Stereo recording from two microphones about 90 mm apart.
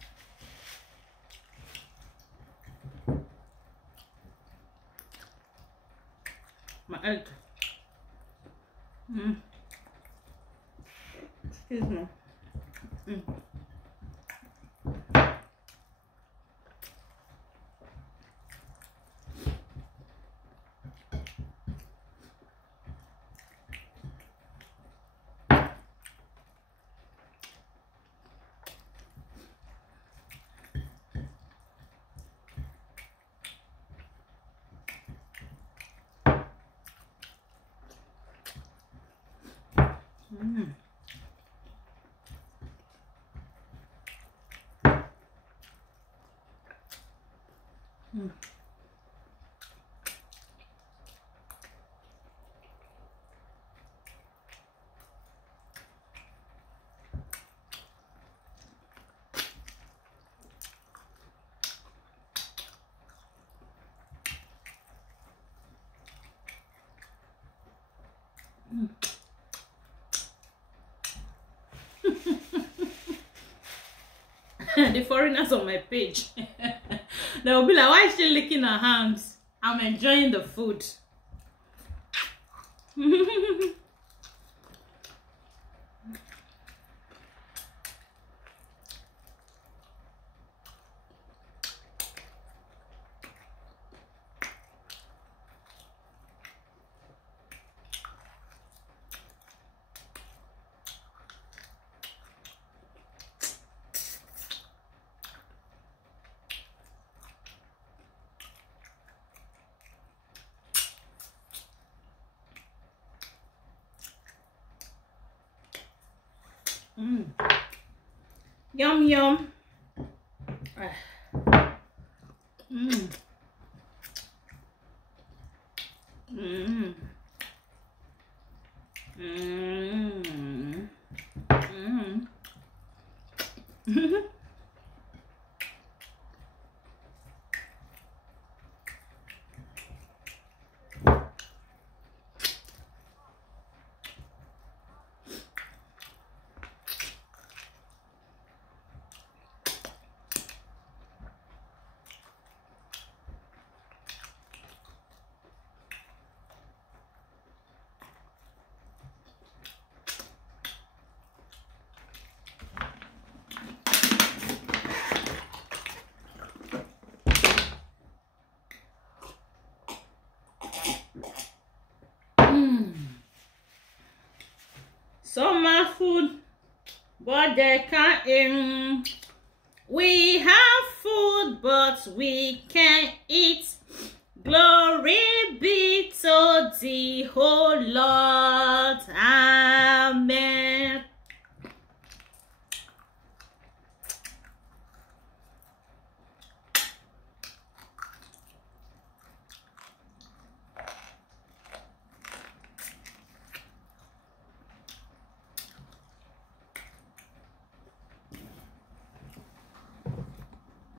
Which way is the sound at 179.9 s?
15° right (ahead or behind).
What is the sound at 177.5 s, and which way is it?
Female singing, 15° right (ahead or behind).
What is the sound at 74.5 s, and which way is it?
Speech, 20° right (ahead or behind).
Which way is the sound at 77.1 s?
20° right (ahead or behind).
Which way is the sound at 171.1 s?
5° left (ahead or behind).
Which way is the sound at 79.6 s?
25° right (ahead or behind).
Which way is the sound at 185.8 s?
10° right (ahead or behind).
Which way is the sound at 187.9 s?
20° right (ahead or behind).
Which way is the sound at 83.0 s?
5° right (ahead or behind).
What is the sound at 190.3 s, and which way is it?
Music, 20° right (ahead or behind).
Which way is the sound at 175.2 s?
15° right (ahead or behind).